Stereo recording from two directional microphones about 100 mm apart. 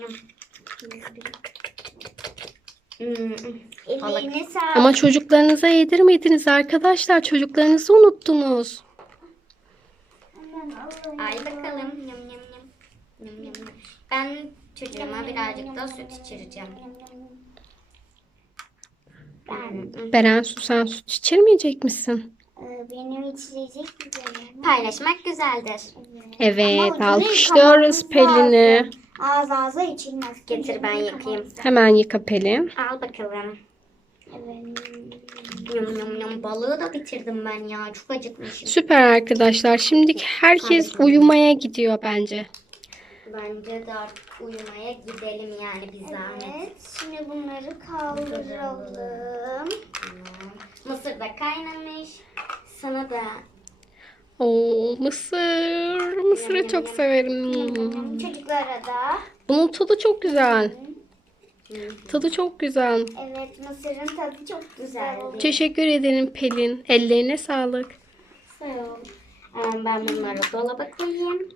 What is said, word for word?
Ama çocuklarınıza yedirmediniz arkadaşlar. Çocuklarınızı unuttunuz. Ay bakalım. Ben çocuğuma birazcık da süt içireceğim. Beren Su, sen süt içirmeyecek misin? Benim içirecek güzelim. Paylaşmak güzeldir. Evet, alkışlıyoruz Pelin'i. Ağız ağza içilmez. Getir ben yıkayayım. Hemen yıka Pelin. Al bakalım. Evet. Yum yum yum, balığı da bitirdim ben ya. Çok acıkmışım. Süper arkadaşlar. Şimdi herkes uyumaya gidiyor bence. Bence de artık uyumaya gidelim yani bir zahmet. Evet. Şimdi bunları kaldıralım. Mısır da kaynamış. Sana da. Oo, mısır. Mısırı yum, çok yum, severim. Yum. Çocuklara da. Bunun tadı çok güzel. Hı. Tadı çok güzel. Evet, mısırın tadı çok güzel. Teşekkür ederim Pelin. Ellerine sağlık. Sağ ol. Ben bunları dolaba koyayım.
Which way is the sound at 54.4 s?
Centre (ahead or behind).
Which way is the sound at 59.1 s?
5° right (ahead or behind).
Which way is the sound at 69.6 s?
35° left (ahead or behind).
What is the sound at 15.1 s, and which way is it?
A woman's voice, 40° left (ahead or behind).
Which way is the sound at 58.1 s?
25° right (ahead or behind).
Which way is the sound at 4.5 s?
5° left (ahead or behind).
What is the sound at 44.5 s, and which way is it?
Speech, 5° right (ahead or behind).